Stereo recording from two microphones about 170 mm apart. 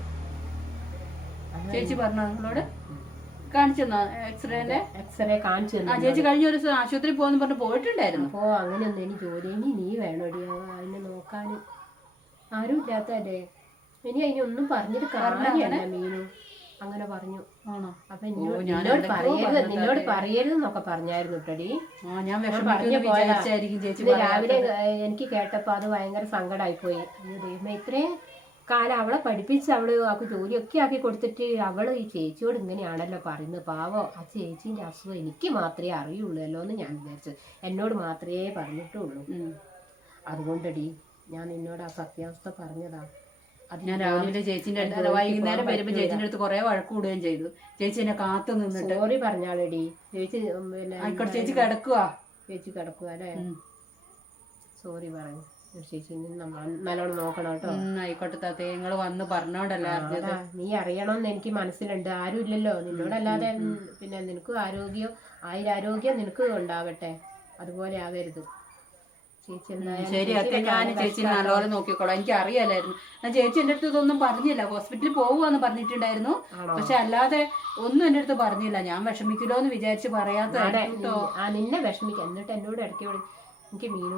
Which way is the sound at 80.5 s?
15° right (ahead or behind).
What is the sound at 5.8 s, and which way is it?
A woman's voice, 5° left (ahead or behind).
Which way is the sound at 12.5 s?
15° right (ahead or behind).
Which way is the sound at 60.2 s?
15° right (ahead or behind).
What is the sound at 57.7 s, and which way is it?
Speech, 5° left (ahead or behind).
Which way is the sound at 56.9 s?
15° right (ahead or behind).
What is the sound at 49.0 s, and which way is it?
A woman's voice, 15° right (ahead or behind).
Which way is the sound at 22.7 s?
15° right (ahead or behind).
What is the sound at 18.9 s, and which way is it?
A woman's voice, 15° right (ahead or behind).